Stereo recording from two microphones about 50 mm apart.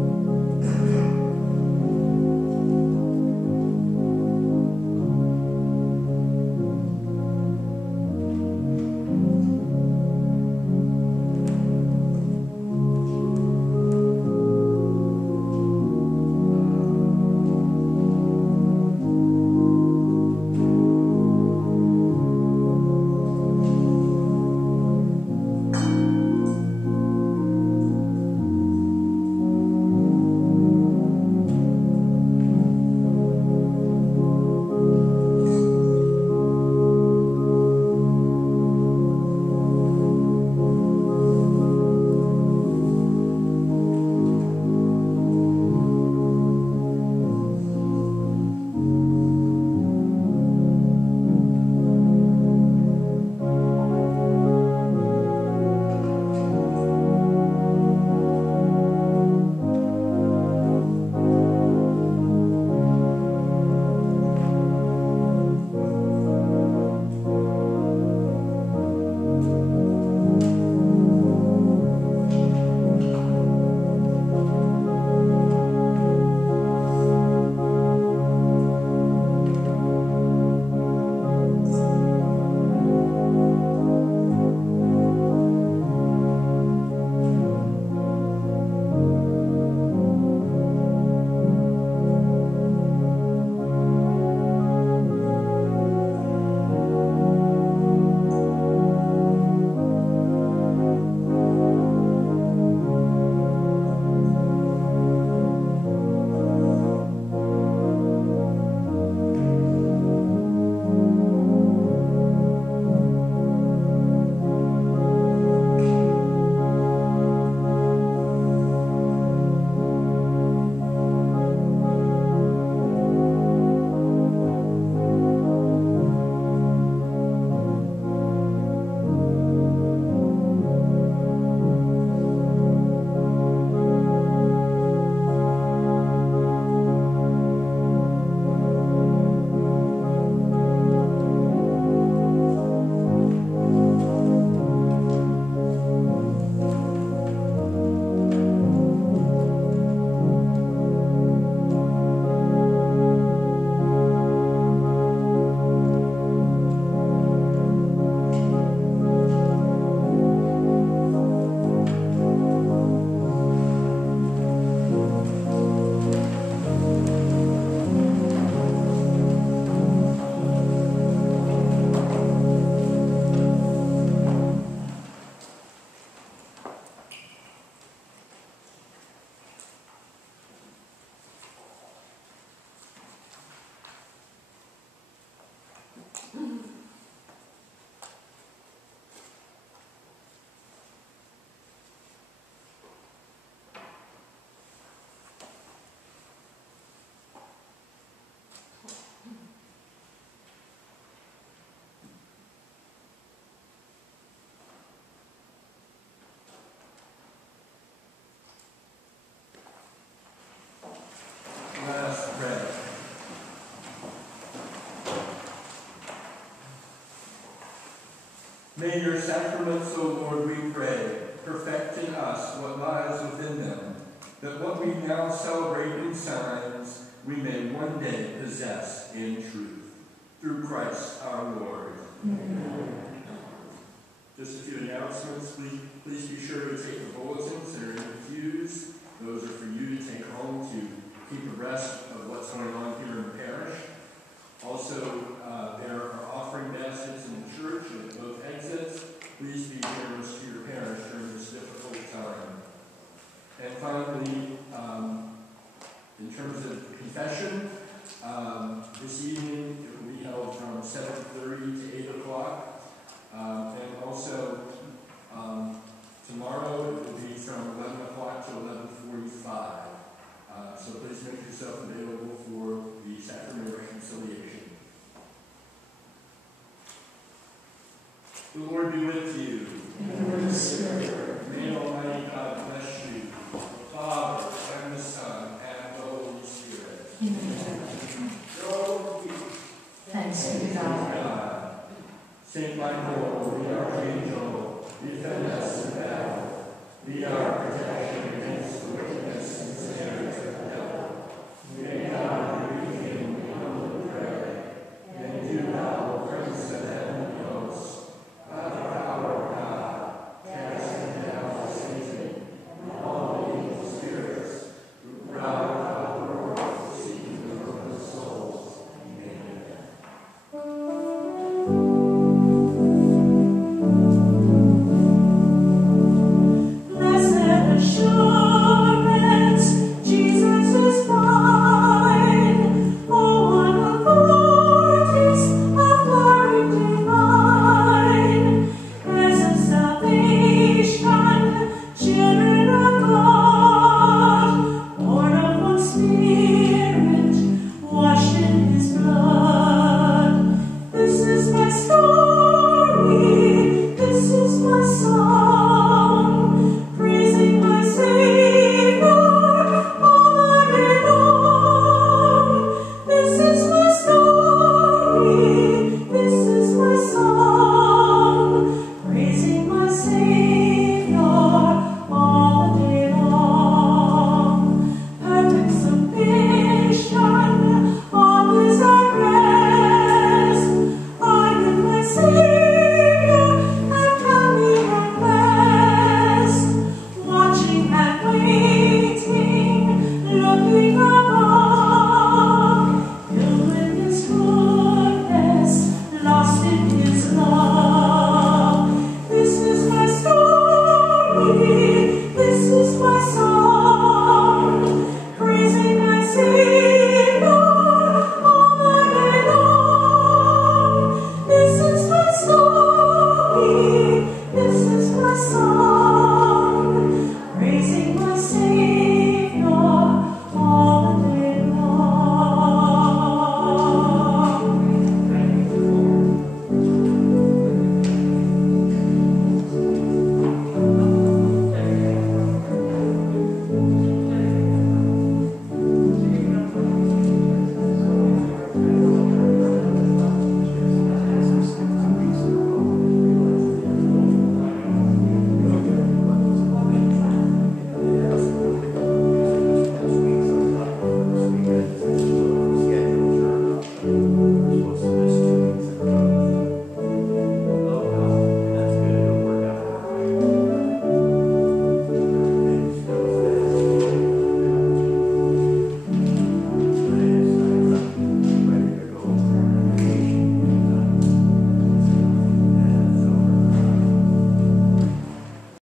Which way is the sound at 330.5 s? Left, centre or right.
Right.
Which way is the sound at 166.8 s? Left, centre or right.
Centre.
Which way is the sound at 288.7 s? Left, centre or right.
Centre.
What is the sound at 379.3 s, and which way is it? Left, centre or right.
Music, right.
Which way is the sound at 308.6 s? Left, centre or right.
Centre.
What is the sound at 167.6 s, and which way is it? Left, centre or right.
Music, centre.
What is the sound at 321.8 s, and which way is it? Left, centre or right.
Keyboard, centre.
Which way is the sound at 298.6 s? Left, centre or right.
Centre.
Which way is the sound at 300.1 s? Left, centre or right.
Centre.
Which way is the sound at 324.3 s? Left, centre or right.
Centre.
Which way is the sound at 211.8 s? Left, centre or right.
Centre.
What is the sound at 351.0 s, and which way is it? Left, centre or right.
Music, right.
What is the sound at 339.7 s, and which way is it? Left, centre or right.
Music, right.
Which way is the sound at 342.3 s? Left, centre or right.
Right.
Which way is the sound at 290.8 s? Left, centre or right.
Centre.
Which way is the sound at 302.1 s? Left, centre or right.
Centre.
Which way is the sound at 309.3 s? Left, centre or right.
Centre.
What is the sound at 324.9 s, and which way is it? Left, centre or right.
Music, left.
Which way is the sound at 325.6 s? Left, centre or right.
Centre.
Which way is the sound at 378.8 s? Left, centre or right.
Right.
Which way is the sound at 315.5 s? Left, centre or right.
Centre.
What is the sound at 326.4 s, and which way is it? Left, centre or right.
Music, left.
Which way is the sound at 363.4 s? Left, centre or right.
Right.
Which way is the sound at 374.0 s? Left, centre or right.
Centre.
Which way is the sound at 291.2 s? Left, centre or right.
Centre.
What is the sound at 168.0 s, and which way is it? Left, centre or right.
Music, centre.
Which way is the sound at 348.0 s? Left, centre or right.
Right.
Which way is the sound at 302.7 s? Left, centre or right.
Centre.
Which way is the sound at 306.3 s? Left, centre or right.
Centre.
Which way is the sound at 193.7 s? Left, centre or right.
Left.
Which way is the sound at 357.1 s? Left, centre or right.
Right.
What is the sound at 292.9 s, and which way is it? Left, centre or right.
A man's voice, centre.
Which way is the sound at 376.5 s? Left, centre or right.
Right.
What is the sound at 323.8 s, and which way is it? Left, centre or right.
Music, centre.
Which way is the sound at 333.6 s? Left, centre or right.
Right.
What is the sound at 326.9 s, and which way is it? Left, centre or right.
Music, right.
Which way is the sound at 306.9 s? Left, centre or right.
Centre.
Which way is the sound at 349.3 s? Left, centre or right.
Right.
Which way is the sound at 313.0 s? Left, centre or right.
Centre.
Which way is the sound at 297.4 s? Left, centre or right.
Centre.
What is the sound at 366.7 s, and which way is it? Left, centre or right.
Music, right.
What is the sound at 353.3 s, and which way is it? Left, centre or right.
Music, right.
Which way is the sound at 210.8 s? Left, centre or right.
Centre.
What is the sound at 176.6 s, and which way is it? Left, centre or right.
Ping, right.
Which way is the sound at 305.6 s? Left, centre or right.
Centre.